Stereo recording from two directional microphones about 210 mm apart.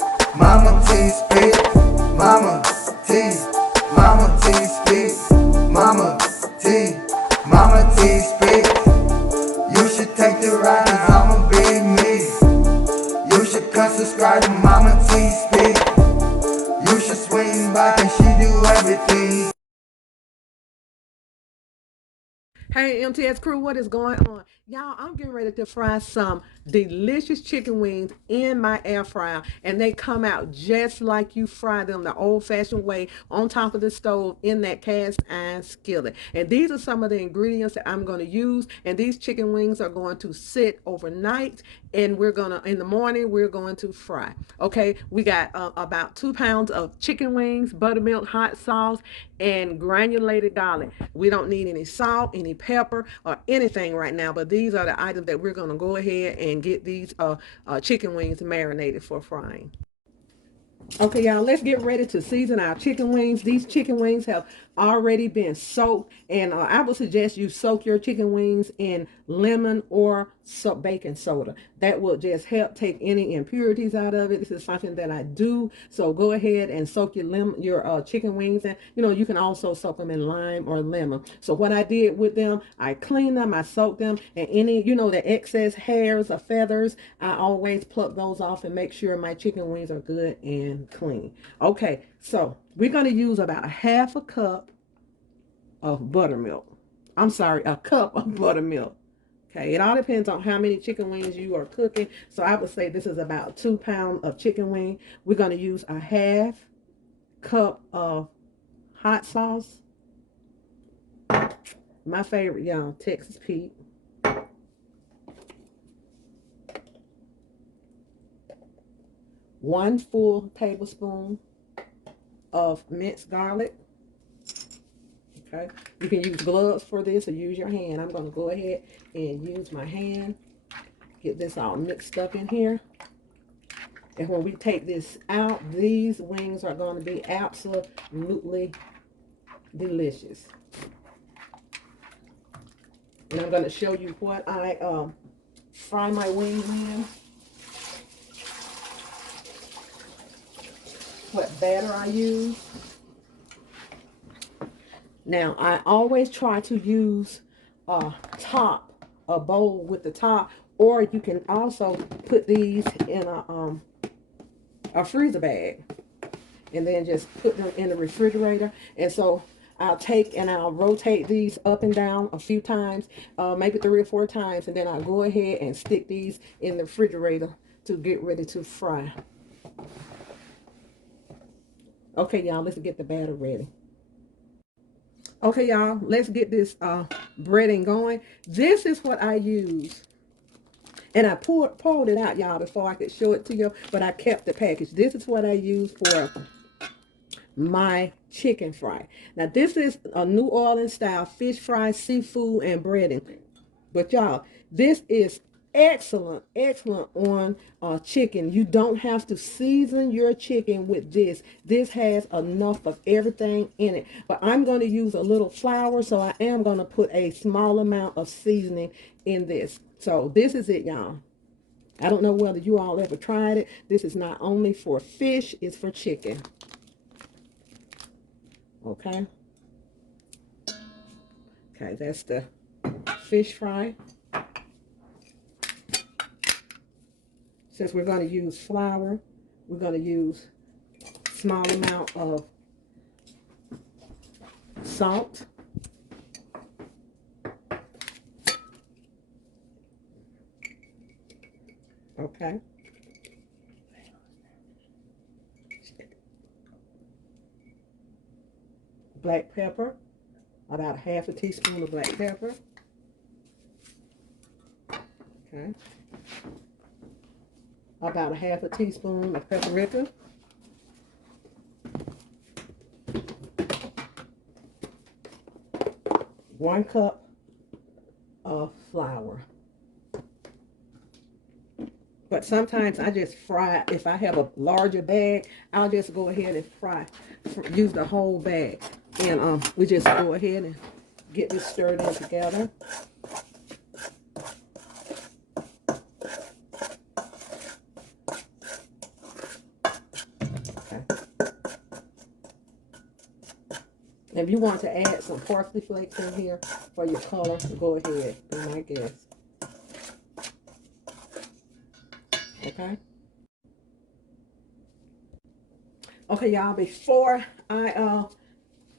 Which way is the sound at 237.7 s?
50° left (ahead or behind).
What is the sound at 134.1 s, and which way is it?
Speech, 35° left (ahead or behind).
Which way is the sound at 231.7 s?
50° left (ahead or behind).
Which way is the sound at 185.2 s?
50° left (ahead or behind).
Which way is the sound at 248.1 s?
50° left (ahead or behind).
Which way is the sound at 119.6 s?
35° left (ahead or behind).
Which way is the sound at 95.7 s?
50° left (ahead or behind).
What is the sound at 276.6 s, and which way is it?
Speech, 45° left (ahead or behind).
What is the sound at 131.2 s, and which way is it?
Speech, 35° left (ahead or behind).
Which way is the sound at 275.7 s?
30° left (ahead or behind).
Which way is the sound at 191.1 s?
45° left (ahead or behind).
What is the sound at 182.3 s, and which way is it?
Speech, 40° left (ahead or behind).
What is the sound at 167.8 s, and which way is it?
A woman's voice, 40° left (ahead or behind).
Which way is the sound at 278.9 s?
45° left (ahead or behind).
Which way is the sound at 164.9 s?
50° left (ahead or behind).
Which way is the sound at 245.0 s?
50° left (ahead or behind).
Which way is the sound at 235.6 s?
45° left (ahead or behind).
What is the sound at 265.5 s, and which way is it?
Speech, 45° left (ahead or behind).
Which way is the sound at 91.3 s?
45° left (ahead or behind).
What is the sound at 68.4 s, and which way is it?
Speech, 40° left (ahead or behind).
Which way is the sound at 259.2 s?
40° left (ahead or behind).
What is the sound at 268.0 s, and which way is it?
Speech, 40° left (ahead or behind).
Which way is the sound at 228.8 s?
40° left (ahead or behind).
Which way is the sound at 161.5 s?
45° left (ahead or behind).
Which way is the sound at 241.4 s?
45° left (ahead or behind).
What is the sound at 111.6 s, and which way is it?
Speech, 40° left (ahead or behind).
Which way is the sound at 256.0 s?
50° left (ahead or behind).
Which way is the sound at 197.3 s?
45° left (ahead or behind).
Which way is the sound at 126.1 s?
40° left (ahead or behind).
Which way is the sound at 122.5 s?
45° left (ahead or behind).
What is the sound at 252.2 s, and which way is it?
Speech, 50° left (ahead or behind).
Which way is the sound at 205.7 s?
40° left (ahead or behind).